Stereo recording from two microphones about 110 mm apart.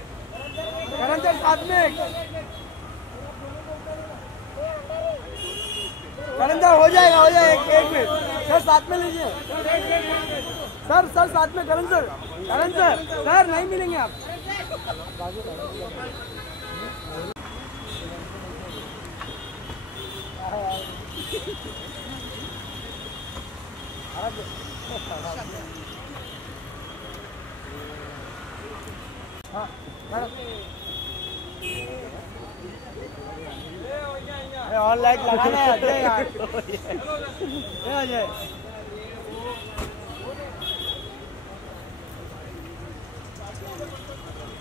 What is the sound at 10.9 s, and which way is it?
Speech, 40° left (ahead or behind).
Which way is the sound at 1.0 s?
40° left (ahead or behind).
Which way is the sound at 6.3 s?
35° left (ahead or behind).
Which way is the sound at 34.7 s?
35° left (ahead or behind).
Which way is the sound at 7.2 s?
30° left (ahead or behind).